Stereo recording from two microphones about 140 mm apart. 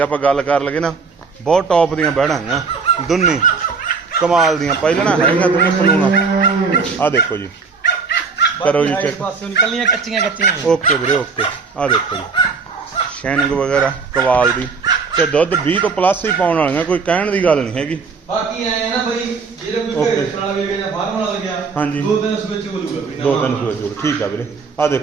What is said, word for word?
ਆਪਾਂ ਗੱਲ ਕਰ ਲਗੇ ਨਾ ਬਹੁਤ ਟੌਪ ਦੀਆਂ ਬਹਿਣਾ ਹੈਗੀਆਂ ਦੁੰਨੀ ਕਮਾਲ ਦੀਆਂ ਪਹਿਲਣਾ ਹੈਗੀਆਂ ਦੋਨੇ ਸਲੂਣਾ। ਆ ਦੇਖੋ ਜੀ ਕਰੋ ਜੀ ਚੈੱਕ ਨਿਕਲੀਆਂ ਕੱਚੀਆਂ ਕੱਚੀਆਂ ਓਕੇ ਵੀਰੇ ਓਕੇ। ਆ ਦੇਖੋ ਜੀ ਸ਼ਾਈਨਿੰਗ ਵਗੈਰਾ ਕਮਾਲ ਦੀ ਤੇ ਦੁੱਧ ਵੀਹ ਤੋਂ ਪਲੱਸ ਹੀ ਪਾਉਣ ਵਾਲੀਆਂ ਕੋਈ ਕਹਿਣ ਦੀ ਗੱਲ ਨਹੀਂ ਹੈਗੀ। ਬਾਕੀ ਐ ਨਾ ਬਈ ਜਿਹੜੇ ਕੋਈ ਘੇੜ ਵਾਲਾ ਵੇਗੇ ਜਾਂ ਫਾਰਮ ਵਾਲਾ ਗਿਆ ਹਾਂਜੀ ਦੋ ਤਿੰਨ ਸੂਏ ਚ ਬੋਲੂਗਾ ਦੋ ਤਿੰਨ ਸੂਏ ਚ ਠੀਕ ਆ ਵੀਰੇ। ਆ ਦੇਖੋ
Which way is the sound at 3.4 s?
65° left (ahead or behind).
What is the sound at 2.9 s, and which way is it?
Snicker, 45° left (ahead or behind).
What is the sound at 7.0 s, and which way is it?
A man's voice, 15° left (ahead or behind).